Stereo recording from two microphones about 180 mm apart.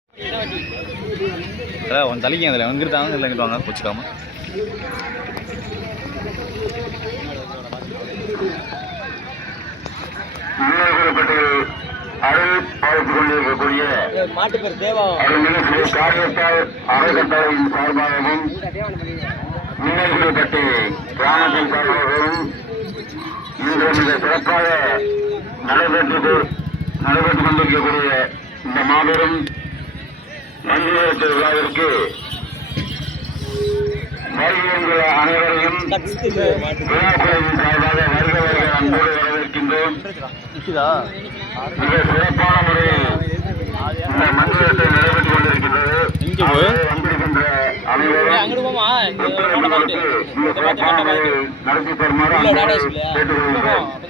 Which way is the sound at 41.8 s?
20° left (ahead or behind).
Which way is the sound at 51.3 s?
25° left (ahead or behind).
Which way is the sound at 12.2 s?
10° left (ahead or behind).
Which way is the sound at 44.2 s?
20° left (ahead or behind).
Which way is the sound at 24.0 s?
10° left (ahead or behind).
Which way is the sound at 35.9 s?
35° left (ahead or behind).